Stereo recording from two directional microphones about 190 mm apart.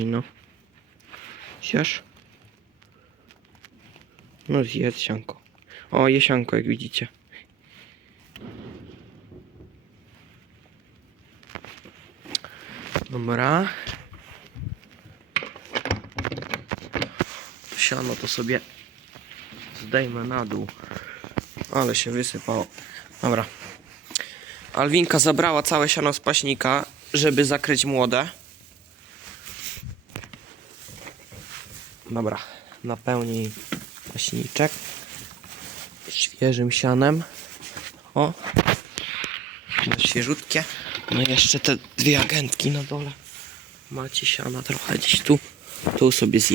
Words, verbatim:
No. Siasz? No zjedz sianko. O, jesianko, jak widzicie. Dobra. Siano to sobie zdejmę na dół. Ale się wysypało. Dobra. Alwinka zabrała całe siano z paśnika, żeby zakryć młode. Dobra. Napełnij paśniczek świeżym sianem. O. Świeżutkie. No jeszcze te dwie agentki na dole. Macie siana trochę gdzieś tu. Tu sobie zje.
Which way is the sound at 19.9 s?
40° right (ahead or behind).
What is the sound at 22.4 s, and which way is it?
Speech, 30° right (ahead or behind).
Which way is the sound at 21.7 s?
15° right (ahead or behind).